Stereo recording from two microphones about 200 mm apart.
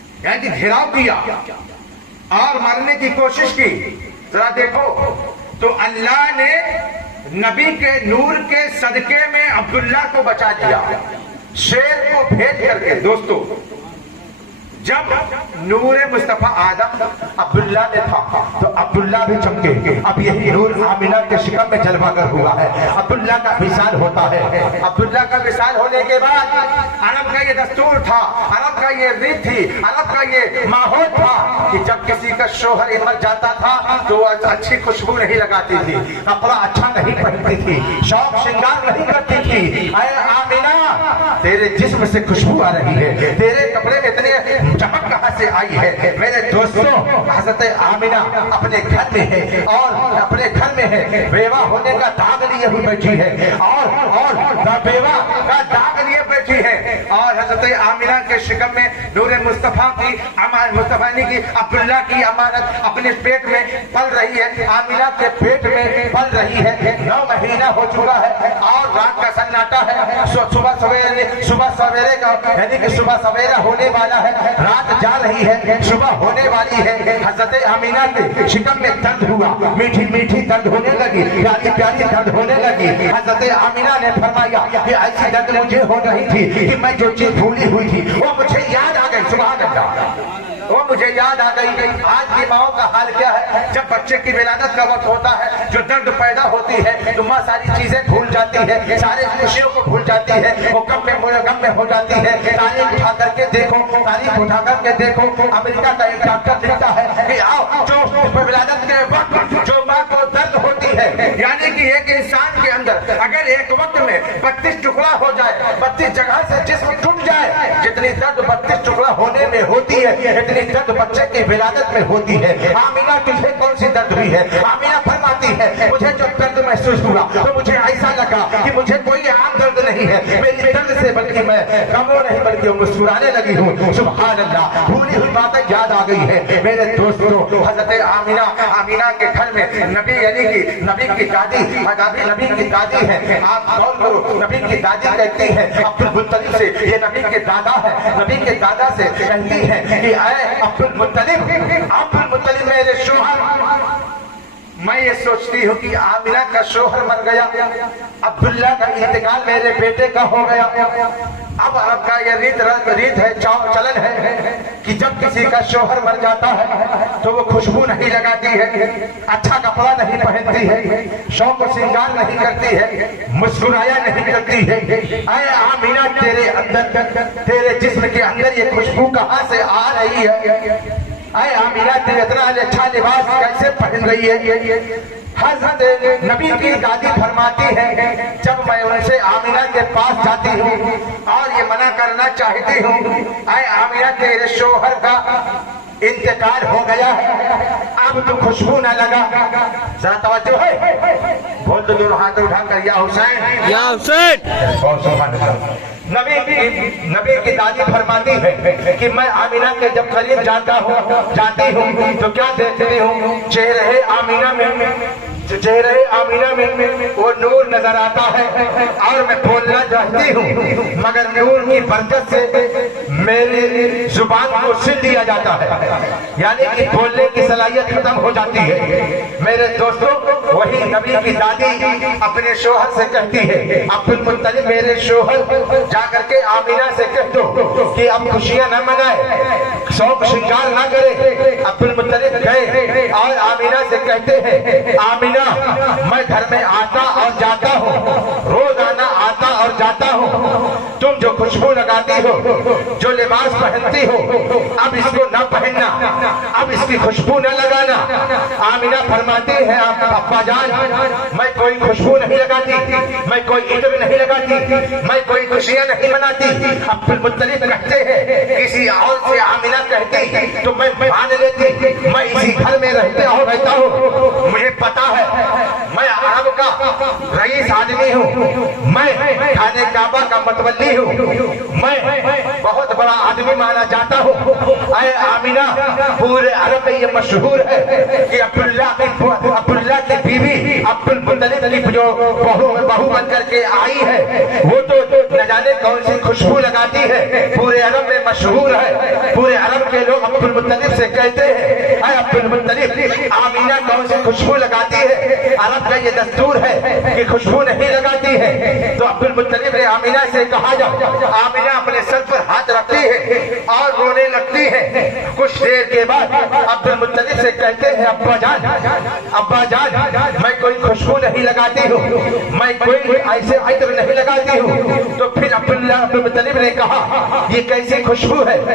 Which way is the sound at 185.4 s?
50° right (ahead or behind).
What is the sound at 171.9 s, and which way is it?
A man's voice, 55° right (ahead or behind).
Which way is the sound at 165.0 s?
50° right (ahead or behind).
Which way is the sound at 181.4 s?
55° right (ahead or behind).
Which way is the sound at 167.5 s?
55° right (ahead or behind).